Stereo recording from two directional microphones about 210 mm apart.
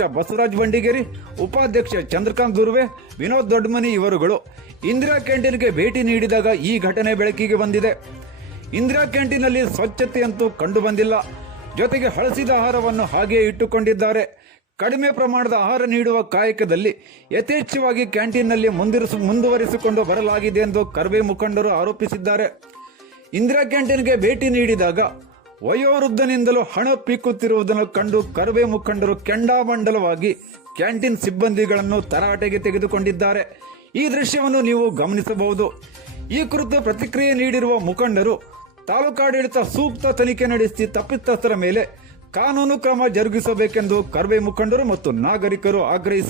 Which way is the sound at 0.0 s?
45° right (ahead or behind).